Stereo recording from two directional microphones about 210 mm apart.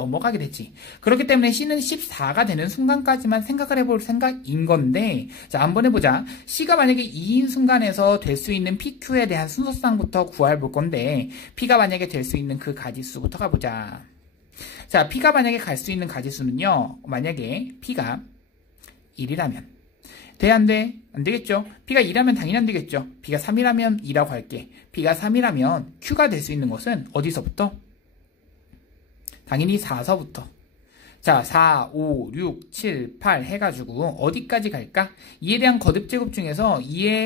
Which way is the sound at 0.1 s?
55° left (ahead or behind).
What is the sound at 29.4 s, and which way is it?
Speech, 55° left (ahead or behind).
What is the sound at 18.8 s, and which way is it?
Speech, 55° left (ahead or behind).